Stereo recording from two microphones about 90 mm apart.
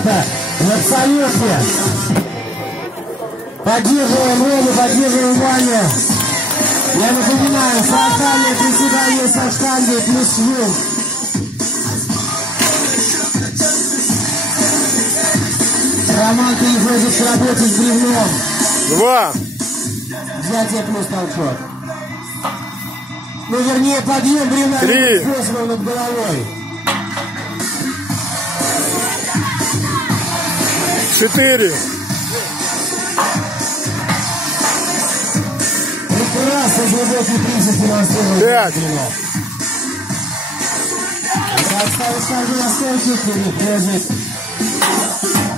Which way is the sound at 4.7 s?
15° left (ahead or behind).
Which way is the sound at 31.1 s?
35° right (ahead or behind).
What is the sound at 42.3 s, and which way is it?
Speech, 5° left (ahead or behind).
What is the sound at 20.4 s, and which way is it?
Music, centre (ahead or behind).